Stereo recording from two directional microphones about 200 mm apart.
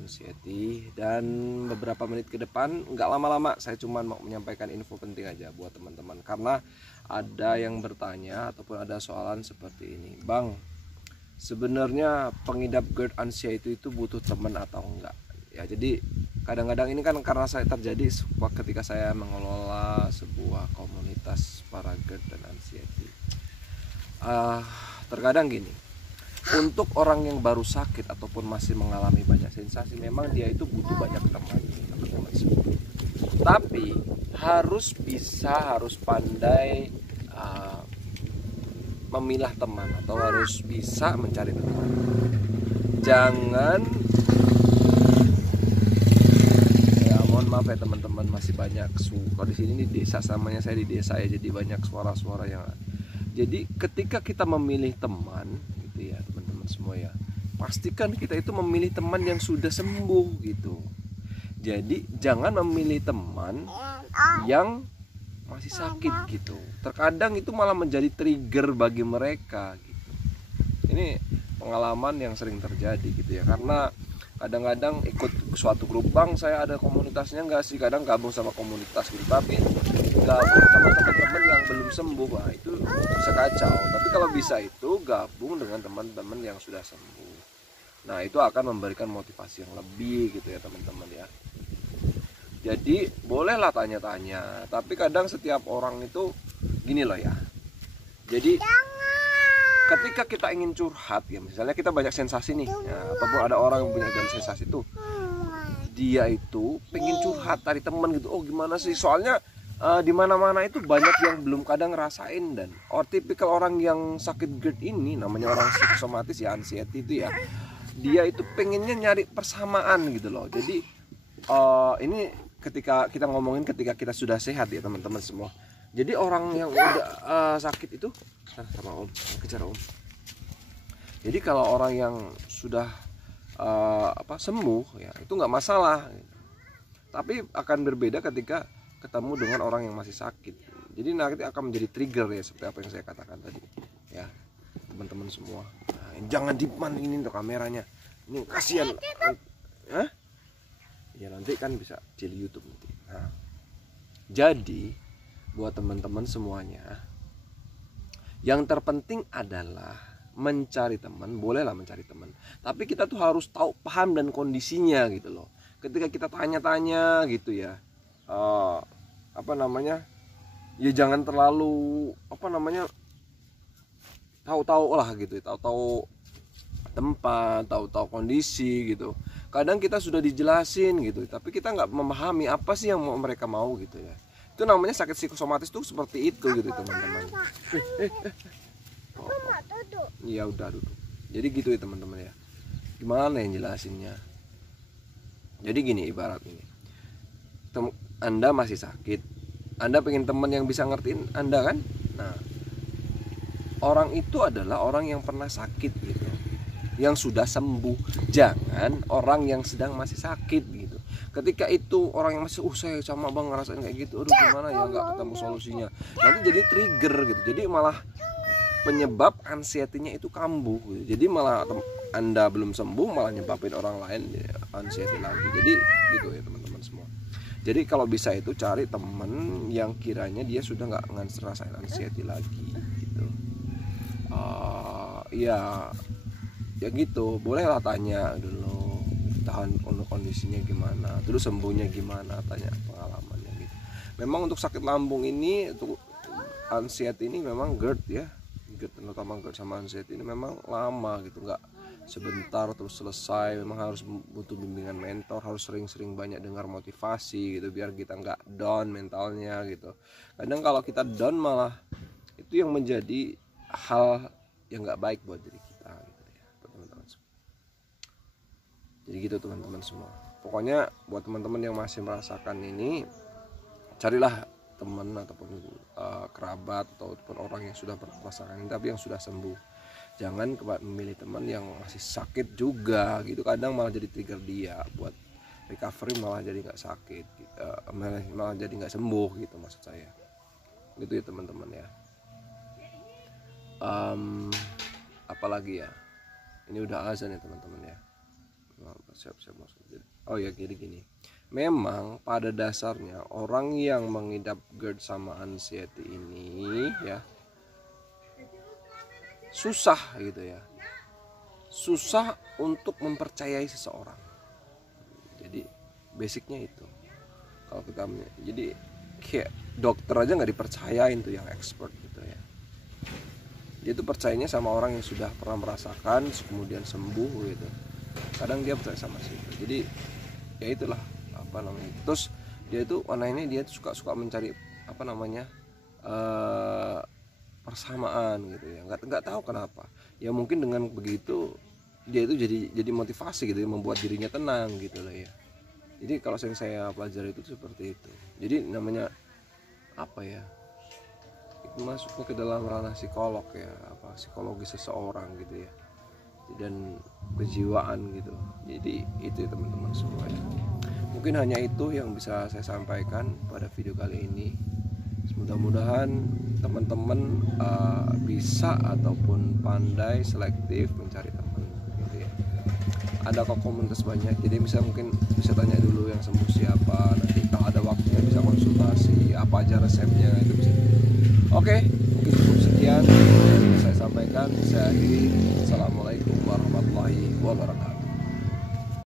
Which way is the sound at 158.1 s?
5° left (ahead or behind).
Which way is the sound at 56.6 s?
5° right (ahead or behind).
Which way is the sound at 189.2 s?
45° right (ahead or behind).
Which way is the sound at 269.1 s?
Centre (ahead or behind).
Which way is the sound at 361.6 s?
Centre (ahead or behind).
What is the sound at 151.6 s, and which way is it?
Speech, 10° left (ahead or behind).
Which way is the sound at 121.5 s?
5° left (ahead or behind).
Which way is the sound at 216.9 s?
Centre (ahead or behind).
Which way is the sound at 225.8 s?
50° left (ahead or behind).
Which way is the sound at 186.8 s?
20° right (ahead or behind).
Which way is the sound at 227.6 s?
Centre (ahead or behind).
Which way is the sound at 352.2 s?
Centre (ahead or behind).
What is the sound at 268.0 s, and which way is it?
Tick, centre (ahead or behind).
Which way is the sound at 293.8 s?
5° right (ahead or behind).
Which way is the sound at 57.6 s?
Centre (ahead or behind).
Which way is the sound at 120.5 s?
15° right (ahead or behind).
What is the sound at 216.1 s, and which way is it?
Speech, 30° left (ahead or behind).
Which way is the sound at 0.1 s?
Centre (ahead or behind).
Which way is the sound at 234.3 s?
Centre (ahead or behind).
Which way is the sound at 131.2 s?
Centre (ahead or behind).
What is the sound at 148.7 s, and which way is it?
Speech, 5° right (ahead or behind).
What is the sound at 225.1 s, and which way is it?
Speech, 35° left (ahead or behind).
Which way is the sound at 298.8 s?
5° right (ahead or behind).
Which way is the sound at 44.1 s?
15° right (ahead or behind).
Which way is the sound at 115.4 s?
15° right (ahead or behind).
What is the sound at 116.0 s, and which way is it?
Speech, centre (ahead or behind).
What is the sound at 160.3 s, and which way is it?
Speech, 5° left (ahead or behind).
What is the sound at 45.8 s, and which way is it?
Vehicle, 55° right (ahead or behind).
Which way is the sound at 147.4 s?
10° left (ahead or behind).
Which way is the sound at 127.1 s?
Centre (ahead or behind).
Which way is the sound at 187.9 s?
5° right (ahead or behind).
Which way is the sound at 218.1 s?
35° left (ahead or behind).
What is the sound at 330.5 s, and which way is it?
Speech, centre (ahead or behind).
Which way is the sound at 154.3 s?
Centre (ahead or behind).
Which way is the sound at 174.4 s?
10° right (ahead or behind).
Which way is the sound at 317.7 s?
Centre (ahead or behind).